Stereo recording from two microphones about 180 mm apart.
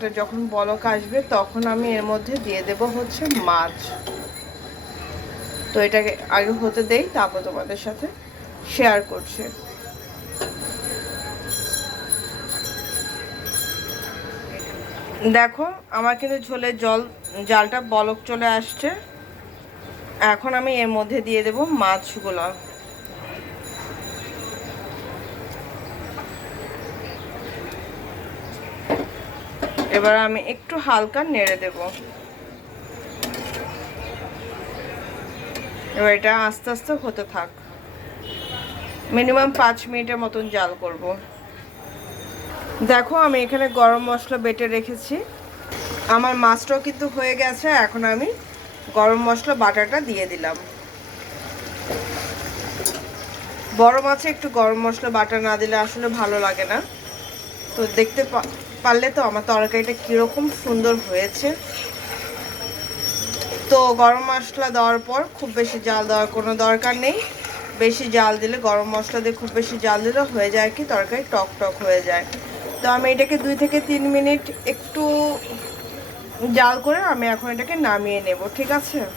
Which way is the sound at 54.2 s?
15° right (ahead or behind).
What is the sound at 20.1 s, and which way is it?
Speech, 5° right (ahead or behind).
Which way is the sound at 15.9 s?
5° right (ahead or behind).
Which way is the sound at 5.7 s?
5° right (ahead or behind).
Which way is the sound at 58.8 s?
15° right (ahead or behind).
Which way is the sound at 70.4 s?
10° right (ahead or behind).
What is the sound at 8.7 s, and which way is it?
A woman's voice, 5° right (ahead or behind).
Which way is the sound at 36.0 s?
Centre (ahead or behind).